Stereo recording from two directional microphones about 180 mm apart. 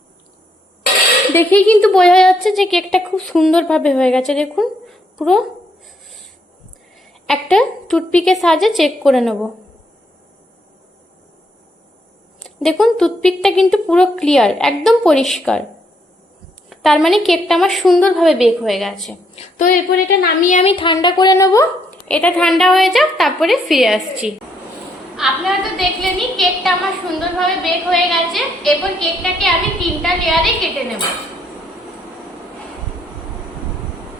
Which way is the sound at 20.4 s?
40° left (ahead or behind).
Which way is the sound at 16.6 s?
Centre (ahead or behind).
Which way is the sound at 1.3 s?
10° left (ahead or behind).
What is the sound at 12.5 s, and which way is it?
A woman's voice, centre (ahead or behind).